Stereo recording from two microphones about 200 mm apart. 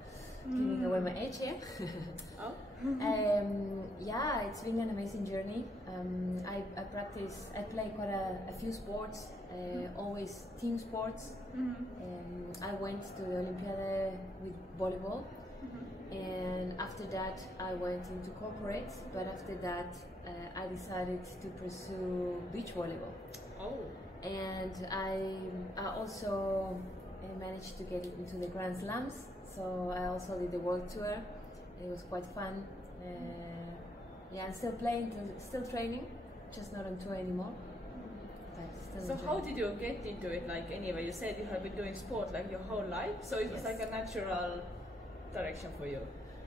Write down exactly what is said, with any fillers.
Giving away my age here. Oh. um, yeah, it's been an amazing journey. Um, I, I practice, I play quite a, a few sports, uh, mm-hmm. always team sports. Mm-hmm. um, I went to the Olympiad with volleyball, mm-hmm. and after that I went into corporate, but after that uh, I decided to pursue beach volleyball. Oh. And I, I also uh, managed to get into the Grand Slams. So I also did the World Tour. It was quite fun. Uh, yeah, I'm still playing, still training, just not on tour anymore. But still so how did you get into it? Like anyway, you said you have been doing sport like your whole life, so it was yes. like a natural direction for you.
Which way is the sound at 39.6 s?
Centre (ahead or behind).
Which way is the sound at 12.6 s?
15° left (ahead or behind).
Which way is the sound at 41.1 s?
Centre (ahead or behind).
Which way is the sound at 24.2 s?
20° left (ahead or behind).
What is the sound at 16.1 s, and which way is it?
A woman's voice, 20° left (ahead or behind).